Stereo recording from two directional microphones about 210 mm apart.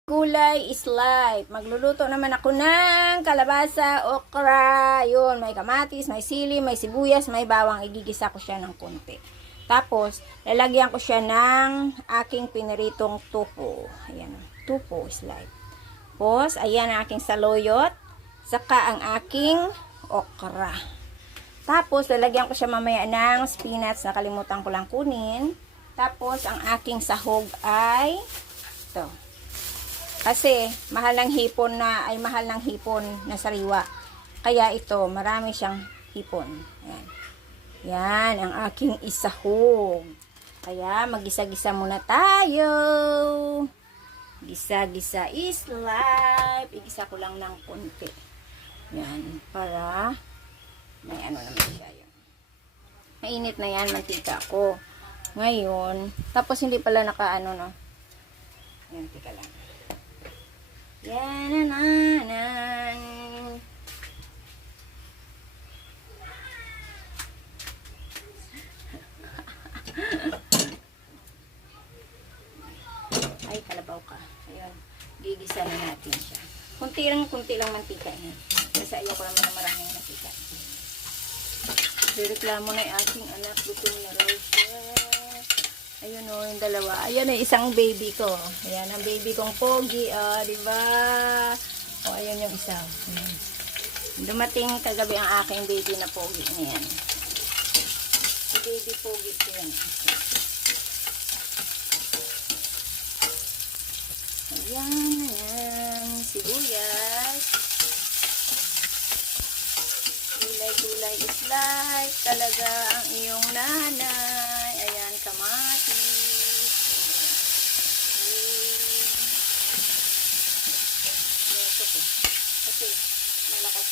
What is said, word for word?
Gulay is life. Magluluto naman ako ng kalabasa, okra, yun, may kamatis, may sili, may sibuyas, may bawang. Igigisa ko siya ng konti. Tapos, lalagyan ko siya ng aking piniritong tupo. Ayan, tupo is life. Tapos, ayan ang aking saluyot, saka ang aking okra. Tapos, lalagyan ko siya mamaya ng spinach, nakalimutan ko lang kunin. Tapos, ang aking sahog ay ito. Kasi, mahal ng hipon na, ay mahal ng hipon na sariwa. Kaya ito, marami siyang hipon. Ayan. Yan, ang aking isahog. Kaya, magisa-gisa muna tayo. Gisa-gisa is life. Igisa ko lang ng konti. Yan, para may ano naman siya yun. Mainit na yan, mantika ko. Ngayon, tapos hindi pala naka ano, no? Yan, tika lang. Yan, nanan. Ay, kalabaw ka. Ayun. Gigisa na natin siya. Kunti lang, kunti lang mantika niya. Kasi ayoko naman na maraming mantika. Reklamo na yung aking anak. Gutom na raw siya. Ayun o, yung dalawa. Ayun o, isang baby ko. Ayan, ang baby kong pogi. Ah, diba? O, ayun yung isa. Ayan. Dumating kagabi ang aking baby na pogi na yan. Baby pogi ko yan. Ayan, ayan. Sibuyas. Gulay-gulay is life. Talaga ang iyong nanay. Ayan, kamatis. Ayan. Ayan. Kasi malakas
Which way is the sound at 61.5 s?
30° right (ahead or behind).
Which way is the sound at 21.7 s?
10° right (ahead or behind).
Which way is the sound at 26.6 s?
25° right (ahead or behind).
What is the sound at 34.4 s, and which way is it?
Speech, 20° right (ahead or behind).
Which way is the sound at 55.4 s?
25° right (ahead or behind).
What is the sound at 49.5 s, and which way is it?
Speech, 20° right (ahead or behind).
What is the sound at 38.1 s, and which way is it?
Speech, 15° right (ahead or behind).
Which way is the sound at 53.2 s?
20° right (ahead or behind).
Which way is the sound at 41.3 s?
25° right (ahead or behind).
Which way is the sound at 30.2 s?
20° right (ahead or behind).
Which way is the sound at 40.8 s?
20° right (ahead or behind).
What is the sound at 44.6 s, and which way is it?
A woman's voice, 35° right (ahead or behind).